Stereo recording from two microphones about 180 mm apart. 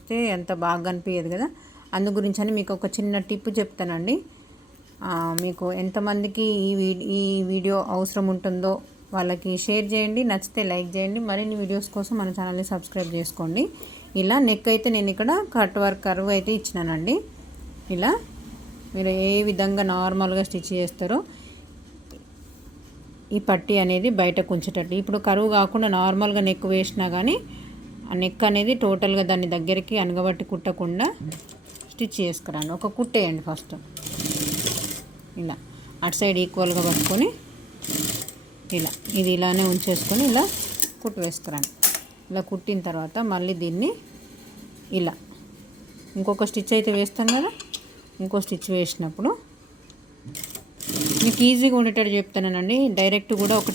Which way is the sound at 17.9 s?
15° right (ahead or behind).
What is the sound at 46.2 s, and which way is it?
Speech, 25° right (ahead or behind).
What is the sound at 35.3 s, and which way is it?
Speech, 25° right (ahead or behind).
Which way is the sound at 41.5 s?
25° right (ahead or behind).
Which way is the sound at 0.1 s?
10° right (ahead or behind).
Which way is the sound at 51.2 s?
30° right (ahead or behind).